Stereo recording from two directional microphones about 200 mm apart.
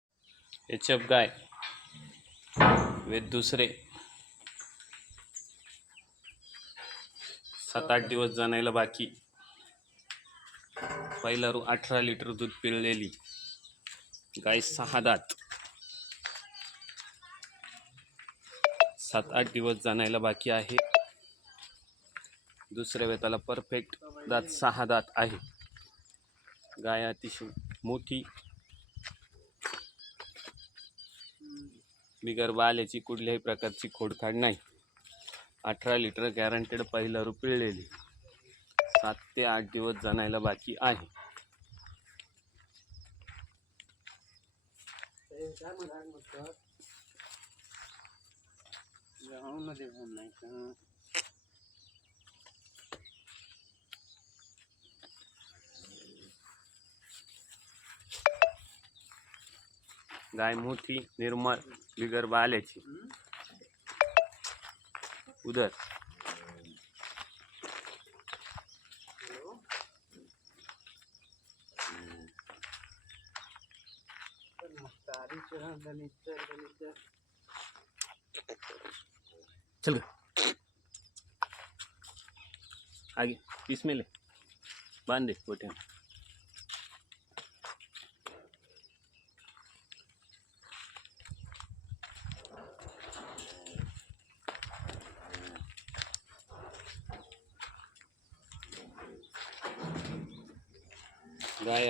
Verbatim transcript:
H F गाय वे दुसरे सात आठ दिवस जाणायला बाकी। पहिला रू अठरा लिटर दूध पिळलेली गाय, सहा दात, सात आठ दिवस जाणायला बाकी आहे। दुसऱ्या वेताला परफेक्ट दात, सहा दात आहे। गाय अतिशय मोठी, बिगर बाल्याची कुठल्याही प्रकारची खोडखाड नाही। अठरा लिटर गॅरंटेड पहिला रू पिळलेली, सात ते आठ दिवस जाणायला बाकी आहे। गाय मोठी, निर्मळ, बिगर बाल्याची, उदर चल आगे इसमें ले बांध दे गोटे। गाय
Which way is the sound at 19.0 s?
30° right (ahead or behind).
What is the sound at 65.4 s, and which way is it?
Speech, 15° right (ahead or behind).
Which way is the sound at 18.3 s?
60° left (ahead or behind).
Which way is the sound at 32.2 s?
10° right (ahead or behind).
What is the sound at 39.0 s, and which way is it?
Speech, 15° right (ahead or behind).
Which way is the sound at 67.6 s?
15° left (ahead or behind).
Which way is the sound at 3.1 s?
10° right (ahead or behind).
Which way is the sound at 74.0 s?
5° right (ahead or behind).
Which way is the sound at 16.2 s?
60° left (ahead or behind).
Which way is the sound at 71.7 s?
10° left (ahead or behind).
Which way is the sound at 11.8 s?
30° right (ahead or behind).